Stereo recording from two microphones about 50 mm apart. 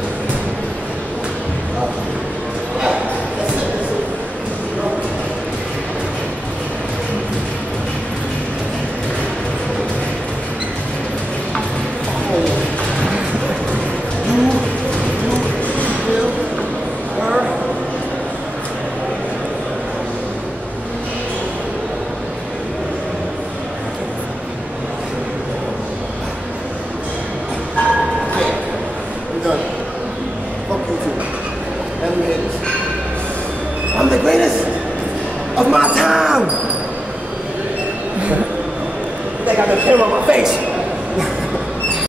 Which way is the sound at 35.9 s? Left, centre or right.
Centre.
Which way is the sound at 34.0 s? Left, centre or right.
Centre.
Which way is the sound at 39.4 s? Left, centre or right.
Right.